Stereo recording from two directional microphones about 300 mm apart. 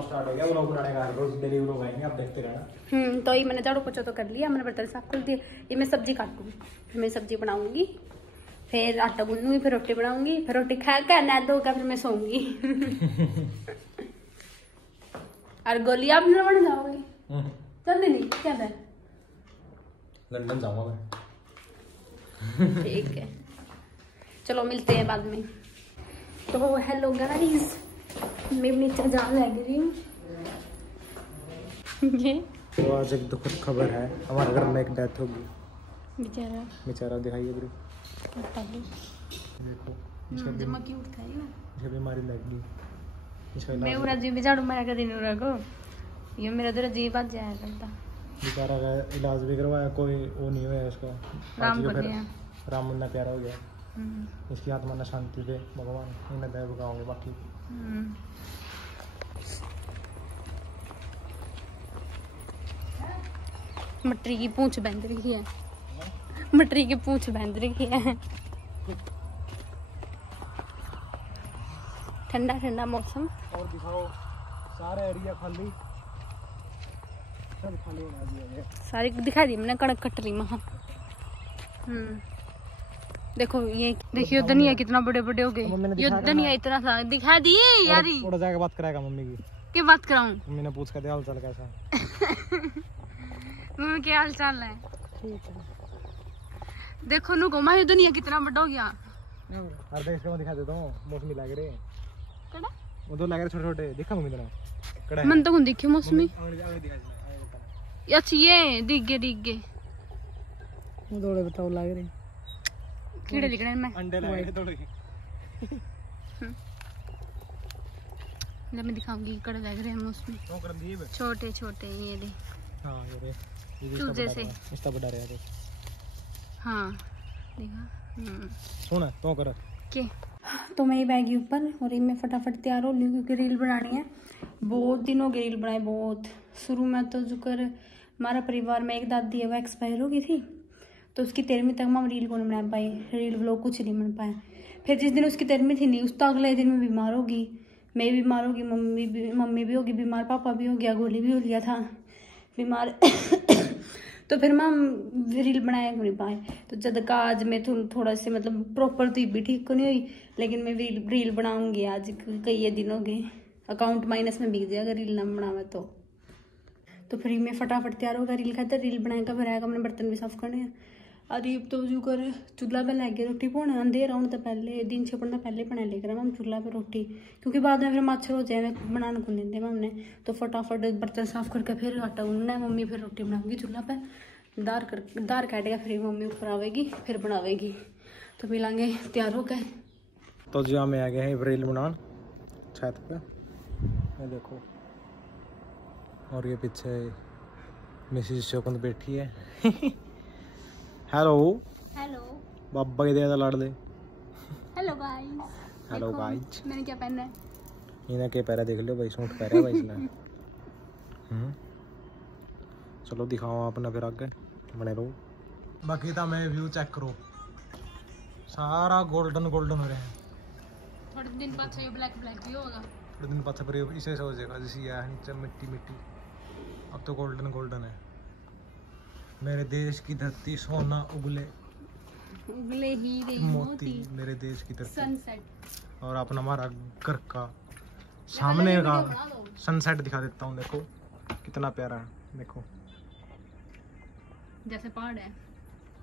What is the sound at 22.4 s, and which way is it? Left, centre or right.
A woman's voice, centre.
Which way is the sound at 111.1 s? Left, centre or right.
Centre.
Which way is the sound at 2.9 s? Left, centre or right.
Centre.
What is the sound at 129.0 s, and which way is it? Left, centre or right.
Speech, right.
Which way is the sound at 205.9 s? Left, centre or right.
Centre.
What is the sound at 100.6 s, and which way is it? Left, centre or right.
Speech, right.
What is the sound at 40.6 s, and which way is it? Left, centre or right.
A man's voice, centre.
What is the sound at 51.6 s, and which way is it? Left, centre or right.
A woman's voice, centre.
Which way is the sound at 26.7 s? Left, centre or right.
Centre.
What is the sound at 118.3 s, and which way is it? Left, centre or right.
Speech, centre.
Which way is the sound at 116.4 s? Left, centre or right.
Centre.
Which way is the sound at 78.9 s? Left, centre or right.
Centre.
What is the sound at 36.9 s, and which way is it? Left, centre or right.
Speech, centre.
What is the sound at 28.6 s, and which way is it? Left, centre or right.
Speech, centre.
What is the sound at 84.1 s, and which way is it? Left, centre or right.
A woman's voice, centre.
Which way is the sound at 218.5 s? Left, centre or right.
Centre.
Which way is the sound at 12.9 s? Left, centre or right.
Left.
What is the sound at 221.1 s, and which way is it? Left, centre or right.
Speech, centre.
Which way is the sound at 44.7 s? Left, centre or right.
Centre.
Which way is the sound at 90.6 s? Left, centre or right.
Centre.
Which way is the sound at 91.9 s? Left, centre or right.
Centre.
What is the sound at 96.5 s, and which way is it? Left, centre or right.
Speech, centre.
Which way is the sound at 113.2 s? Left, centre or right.
Centre.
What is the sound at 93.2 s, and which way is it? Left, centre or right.
Speech, centre.